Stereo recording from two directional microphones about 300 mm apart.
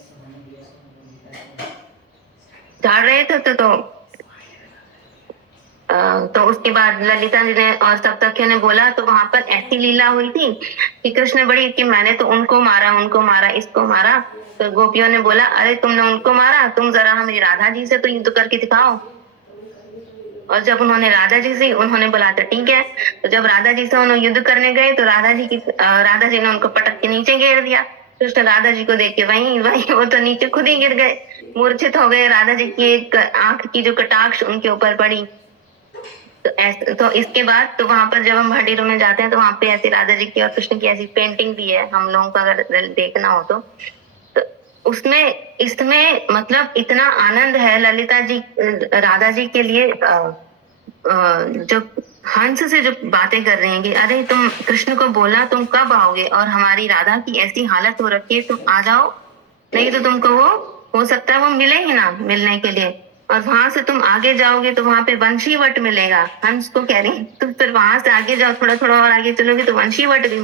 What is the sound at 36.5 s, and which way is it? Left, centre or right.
A woman's voice, right.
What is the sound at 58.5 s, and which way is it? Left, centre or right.
Speech, right.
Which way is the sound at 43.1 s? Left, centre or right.
Right.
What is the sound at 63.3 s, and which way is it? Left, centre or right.
A woman's voice, right.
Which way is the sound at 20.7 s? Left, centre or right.
Right.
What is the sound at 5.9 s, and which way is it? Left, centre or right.
A woman's voice, right.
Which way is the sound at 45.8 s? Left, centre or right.
Right.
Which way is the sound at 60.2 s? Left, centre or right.
Right.